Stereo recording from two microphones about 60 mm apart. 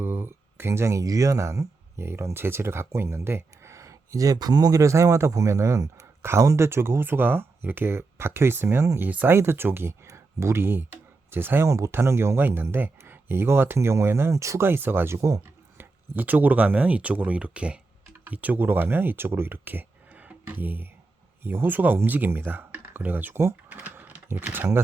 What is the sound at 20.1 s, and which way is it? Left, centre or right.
Music, right.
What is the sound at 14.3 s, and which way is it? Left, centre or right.
Speech, right.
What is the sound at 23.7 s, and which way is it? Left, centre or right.
Typing, right.